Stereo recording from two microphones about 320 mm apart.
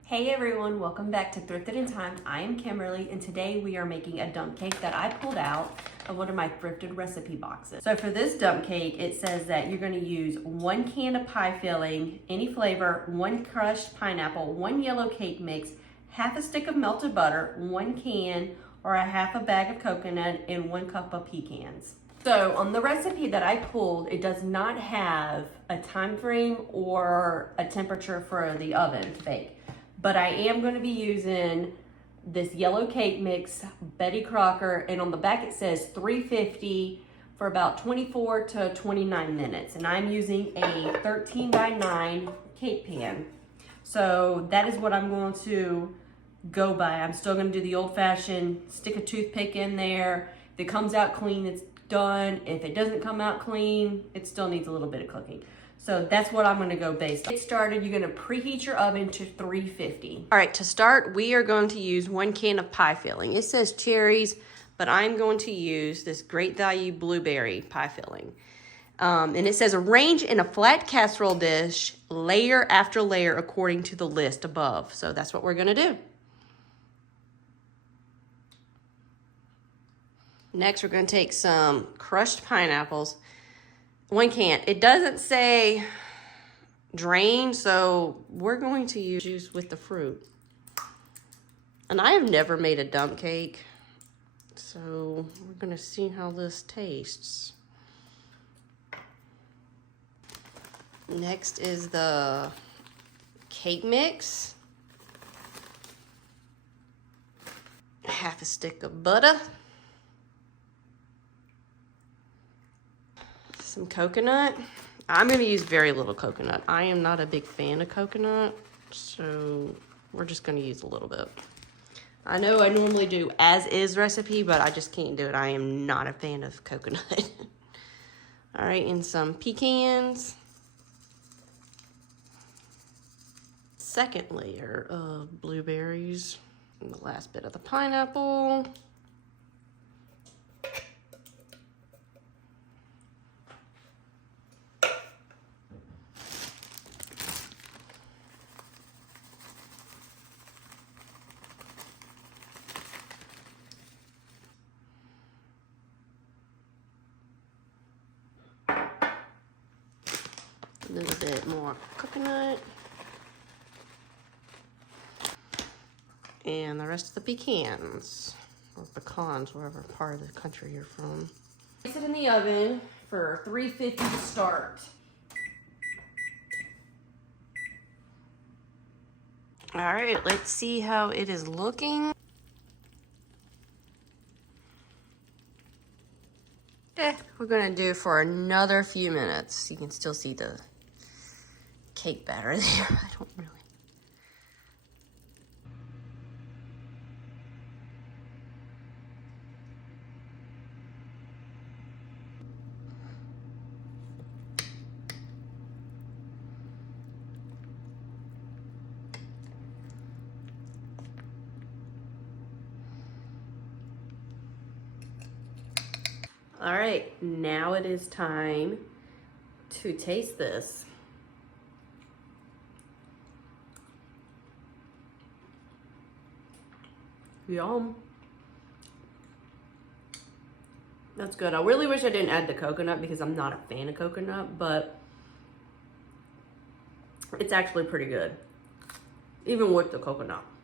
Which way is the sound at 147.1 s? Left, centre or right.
Centre.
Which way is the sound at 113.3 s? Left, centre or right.
Centre.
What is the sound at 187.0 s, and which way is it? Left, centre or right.
Speech, centre.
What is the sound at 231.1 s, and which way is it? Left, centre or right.
Speech, centre.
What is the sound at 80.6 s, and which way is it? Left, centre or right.
Speech, right.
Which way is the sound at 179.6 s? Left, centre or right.
Centre.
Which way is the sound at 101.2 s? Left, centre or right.
Centre.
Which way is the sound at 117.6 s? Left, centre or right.
Right.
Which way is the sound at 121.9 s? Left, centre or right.
Centre.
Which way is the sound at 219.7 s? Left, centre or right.
Centre.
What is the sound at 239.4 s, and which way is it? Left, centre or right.
Speech, centre.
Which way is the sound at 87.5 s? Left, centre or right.
Centre.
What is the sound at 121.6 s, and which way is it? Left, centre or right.
Dog, centre.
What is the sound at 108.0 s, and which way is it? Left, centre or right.
A woman's voice, centre.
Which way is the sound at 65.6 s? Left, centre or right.
Centre.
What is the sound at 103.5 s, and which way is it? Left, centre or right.
A woman's voice, centre.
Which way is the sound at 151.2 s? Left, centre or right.
Centre.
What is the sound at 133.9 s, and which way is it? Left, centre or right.
Speech, centre.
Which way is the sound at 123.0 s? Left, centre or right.
Centre.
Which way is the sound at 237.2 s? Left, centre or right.
Centre.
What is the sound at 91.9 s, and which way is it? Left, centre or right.
A woman's voice, centre.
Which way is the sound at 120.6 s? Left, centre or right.
Centre.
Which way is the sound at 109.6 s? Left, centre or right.
Centre.